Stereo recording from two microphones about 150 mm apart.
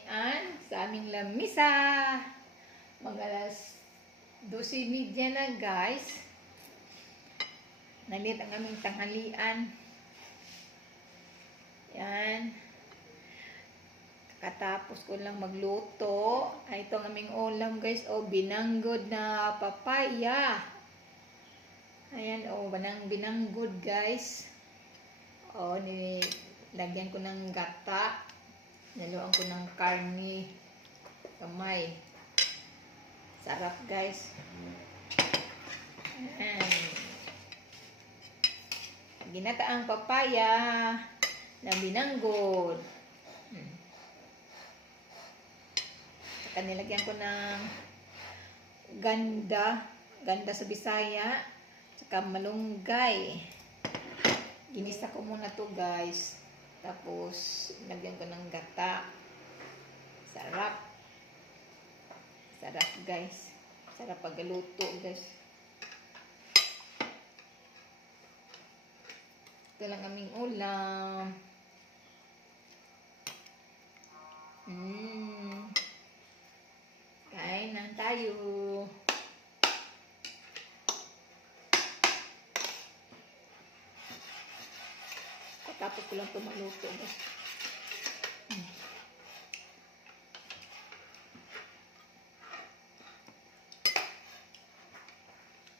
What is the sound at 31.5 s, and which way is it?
A woman's voice, 20° right (ahead or behind).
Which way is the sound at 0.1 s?
5° right (ahead or behind).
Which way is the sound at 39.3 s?
15° right (ahead or behind).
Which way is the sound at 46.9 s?
15° right (ahead or behind).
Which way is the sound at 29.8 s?
20° right (ahead or behind).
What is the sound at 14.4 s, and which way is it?
A woman's voice, 10° right (ahead or behind).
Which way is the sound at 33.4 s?
20° right (ahead or behind).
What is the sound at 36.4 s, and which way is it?
Speech, 15° right (ahead or behind).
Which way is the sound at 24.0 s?
20° right (ahead or behind).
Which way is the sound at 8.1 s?
15° right (ahead or behind).